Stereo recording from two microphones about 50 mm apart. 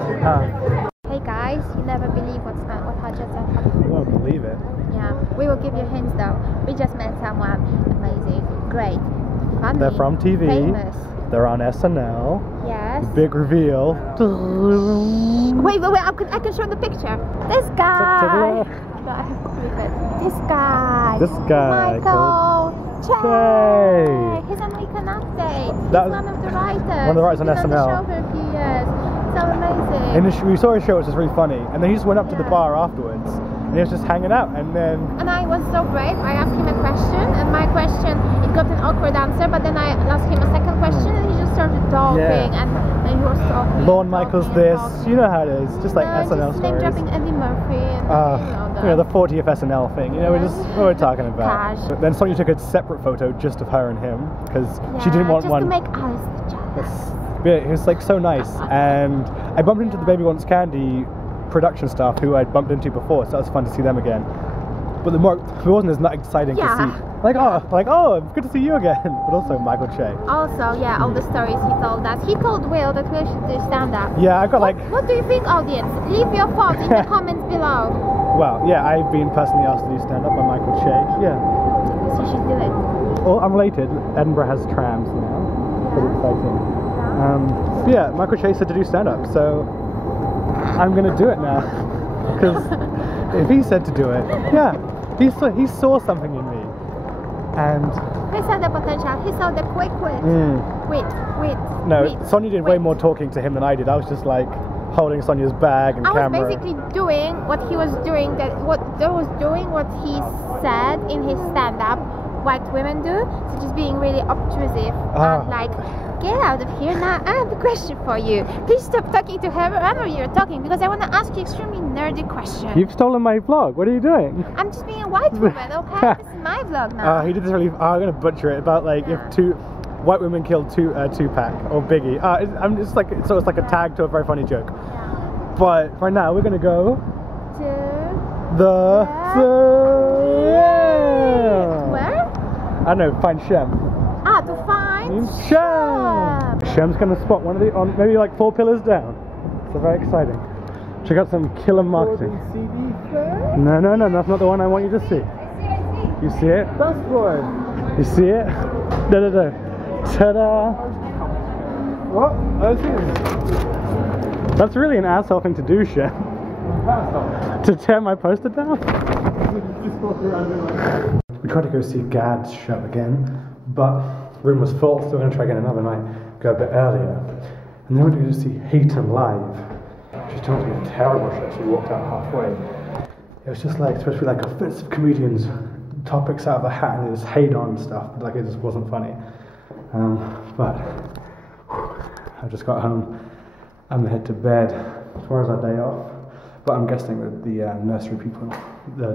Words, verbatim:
Uh. Hey guys, you never believe what's uh, what I just said. You won't believe it. Yeah, we will give you hints though. We just met someone amazing, great, funny. They're from T V. Famous. They're on S N L. Yes. Big reveal. Wait, wait, wait! I can, I can show the picture. This guy. No, I have to believe it. This guy. This guy. Michael Che. He's on Weekend Update. He's one of the writers. One of the writers on S N L. He's on the show for a few years. So amazing. And the, we saw his show, which was really funny. And then he just went up yeah. to the bar afterwards. And he was just hanging out. And then. And I was so brave. I asked him a question, and my question it got an awkward answer. But then I asked him a second question, and he just started talking. Yeah. And, and he was talking. Lorne Michaels, this. Talking. You know how it is. Just like no, S N L just stories. Name dropping Eddie Murphy. And, uh, you know, the, you know, the fortieth S N L thing. You know, yeah. we're just what we're talking about. But then Sonia took a separate photo just of her and him because yeah, she didn't want just one. Just to make us jealous. Yeah, he was like so nice, and I bumped into the Baby Wants Candy production staff who I'd bumped into before, so that was fun to see them again. But the more it wasn't as not exciting yeah. to see. Like oh, like oh, good to see you again. But also Michael Che. Also, yeah, all the stories he told us. He told Will that Will should do stand up. Yeah, I've got what, like. What do you think, audience? Leave your thoughts in the comments below. Well, yeah, I've been personally asked to do stand up by Michael Che. Yeah. So you should do it. Well, I'm related. Edinburgh has trams now. Yeah. Pretty exciting. Um, yeah, Michael Che said to do stand-up, so I'm gonna do it now. Because if he said to do it, yeah, he saw he saw something in me, and he saw the potential. He saw the quick wit. Mm. Wit, wit. No, wit, Sonia did wit. way more talking to him than I did. I was just like holding Sonia's bag and I camera. I was basically doing what he was doing. That what I was doing what he said in his stand-up. White women do, so just being really obtrusive ah. and like, get out of here now, I have a question for you. Please stop talking to whoever you're talking because I want to ask you extremely nerdy question. You've stolen my vlog, what are you doing? I'm just being a white woman, okay? This is my vlog now. Uh, he did this really, oh, I'm going to butcher it, about like yeah. if two white women killed two, uh, Tupac or Biggie. Uh, it, I'm just like, it's almost like a tag to a very funny joke. Yeah. But right now we're going to go to the... the yeah. Where? I don't know, find Shem. Ah, to find Shem! Shem. Shem's gonna spot one of the, on maybe like four pillars down. So very exciting. Check out some killer marketing. No, no, no, that's not the one I want you to see. You see it? That's one. You see it? No, no, no. Ta-da! What? I see it. That's really an asshole thing to do, Shem. To tear my poster down? We tried to go see Gad's show again, but room was full, so we're going to try again another night, go a bit earlier. And then we're going to see Hayton live. She told me a terrible show, she walked out halfway. It was just like, supposed to be like offensive comedians, topics out of a hat, and they just hate on stuff, but like it just wasn't funny. Um, but, whew, I just got home, I'm going to head to bed. Tomorrow's our day off, but I'm guessing that the uh, nursery people, the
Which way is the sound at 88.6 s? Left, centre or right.
Centre.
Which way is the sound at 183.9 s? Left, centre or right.
Centre.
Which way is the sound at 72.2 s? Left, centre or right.
Right.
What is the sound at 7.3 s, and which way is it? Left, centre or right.
Speech, centre.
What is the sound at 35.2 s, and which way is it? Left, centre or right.
Speech, right.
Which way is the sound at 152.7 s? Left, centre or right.
Right.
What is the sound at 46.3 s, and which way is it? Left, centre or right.
Speech, right.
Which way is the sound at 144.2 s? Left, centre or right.
Right.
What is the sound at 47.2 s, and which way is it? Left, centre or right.
Speech, right.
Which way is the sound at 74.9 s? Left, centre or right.
Right.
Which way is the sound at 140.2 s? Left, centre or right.
Right.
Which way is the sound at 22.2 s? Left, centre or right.
Right.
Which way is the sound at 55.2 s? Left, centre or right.
Right.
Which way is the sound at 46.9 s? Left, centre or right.
Centre.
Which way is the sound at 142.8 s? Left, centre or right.
Centre.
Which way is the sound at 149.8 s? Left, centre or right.
Left.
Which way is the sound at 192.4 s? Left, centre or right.
Centre.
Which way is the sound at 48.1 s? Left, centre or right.
Centre.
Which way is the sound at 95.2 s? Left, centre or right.
Centre.